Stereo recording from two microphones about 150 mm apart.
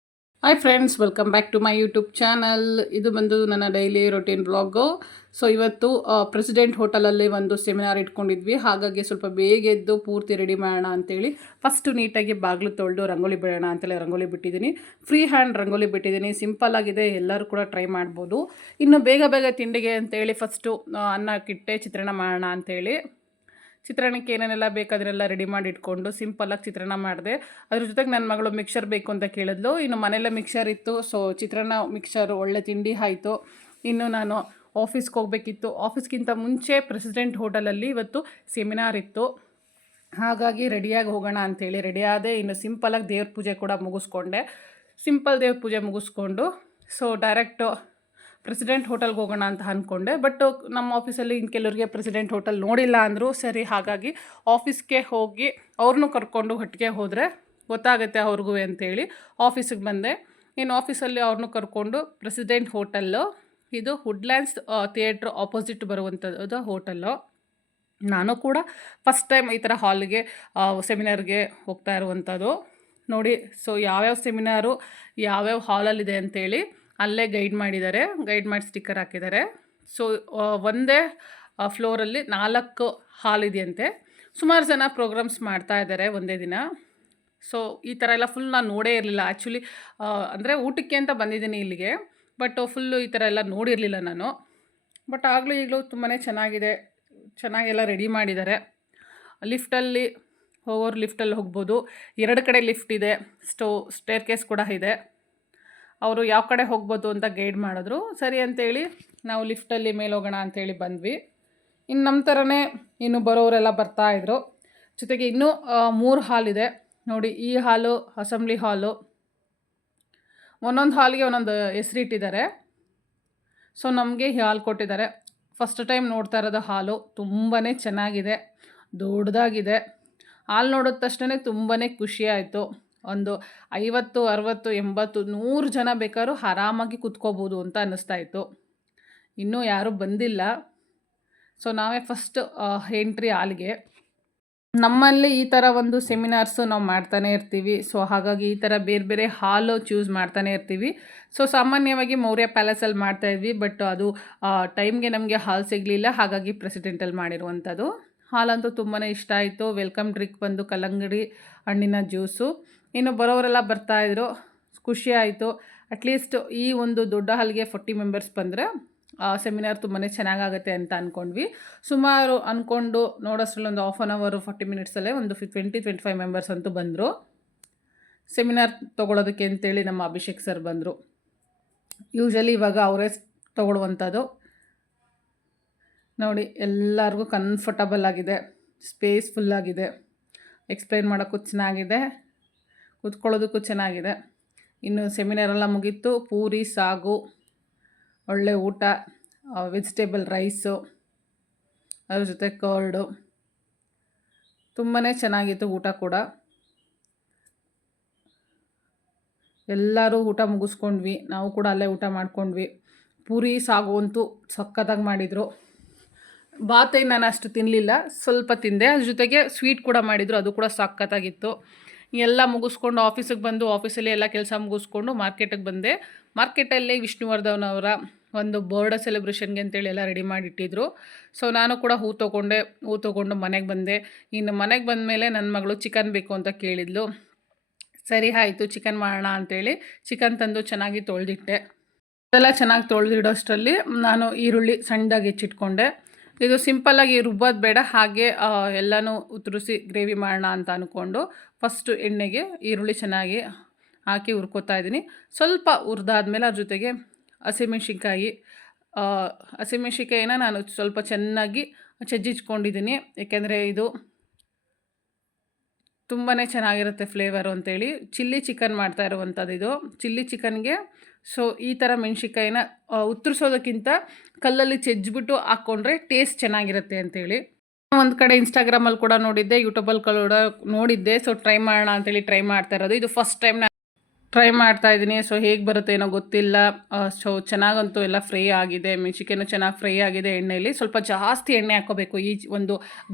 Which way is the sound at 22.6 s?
10° left (ahead or behind).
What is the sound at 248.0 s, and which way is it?
Speech, 10° left (ahead or behind).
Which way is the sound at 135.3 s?
5° left (ahead or behind).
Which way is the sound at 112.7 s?
10° left (ahead or behind).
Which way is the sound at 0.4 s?
25° left (ahead or behind).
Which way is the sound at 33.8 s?
15° left (ahead or behind).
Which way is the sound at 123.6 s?
10° left (ahead or behind).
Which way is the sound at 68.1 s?
15° left (ahead or behind).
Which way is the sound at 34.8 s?
20° left (ahead or behind).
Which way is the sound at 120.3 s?
10° left (ahead or behind).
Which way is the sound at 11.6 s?
15° left (ahead or behind).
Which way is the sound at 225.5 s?
5° left (ahead or behind).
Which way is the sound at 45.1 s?
10° left (ahead or behind).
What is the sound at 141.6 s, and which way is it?
Speech, 5° left (ahead or behind).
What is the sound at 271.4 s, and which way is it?
Speech, 15° left (ahead or behind).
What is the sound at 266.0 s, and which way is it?
Speech, 10° left (ahead or behind).